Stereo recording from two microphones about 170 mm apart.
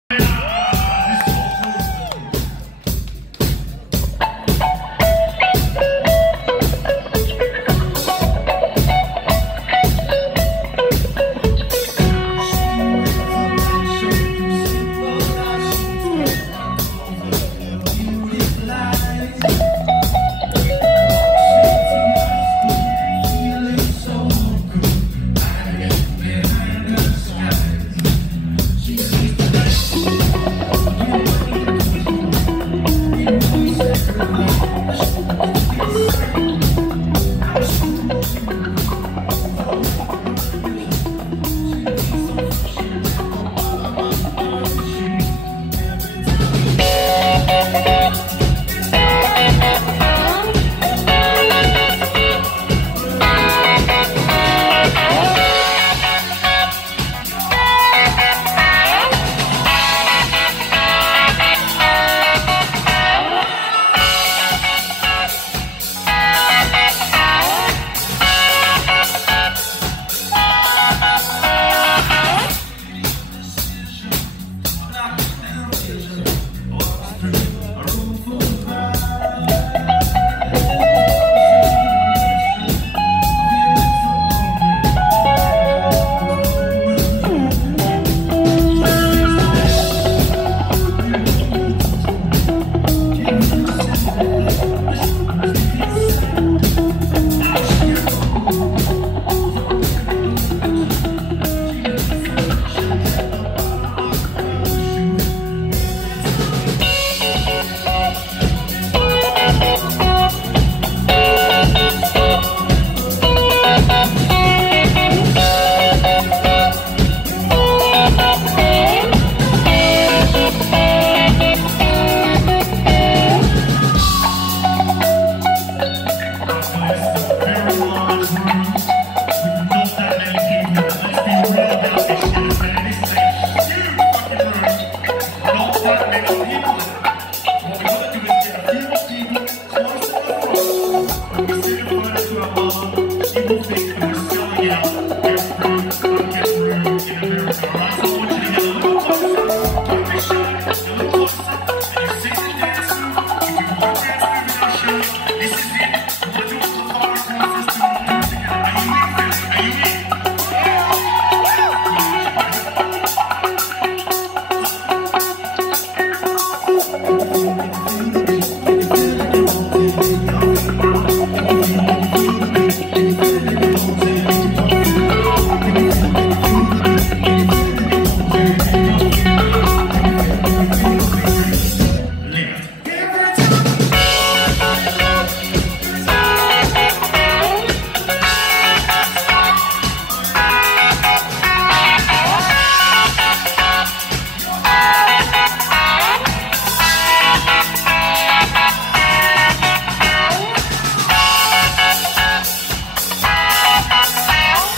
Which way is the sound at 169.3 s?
10° right (ahead or behind).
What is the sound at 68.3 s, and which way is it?
Music, centre (ahead or behind).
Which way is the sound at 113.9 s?
Centre (ahead or behind).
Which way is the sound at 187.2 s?
5° right (ahead or behind).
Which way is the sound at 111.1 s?
Centre (ahead or behind).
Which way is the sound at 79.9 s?
Centre (ahead or behind).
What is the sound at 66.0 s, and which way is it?
Music, centre (ahead or behind).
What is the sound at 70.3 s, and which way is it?
Music, 25° left (ahead or behind).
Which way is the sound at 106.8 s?
10° right (ahead or behind).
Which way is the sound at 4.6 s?
5° left (ahead or behind).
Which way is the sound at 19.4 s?
20° left (ahead or behind).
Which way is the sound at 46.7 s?
Centre (ahead or behind).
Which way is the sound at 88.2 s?
Centre (ahead or behind).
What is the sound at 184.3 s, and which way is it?
Music, 10° left (ahead or behind).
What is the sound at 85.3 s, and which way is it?
Music, 5° right (ahead or behind).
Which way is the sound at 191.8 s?
5° left (ahead or behind).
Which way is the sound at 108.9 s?
5° right (ahead or behind).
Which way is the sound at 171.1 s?
5° right (ahead or behind).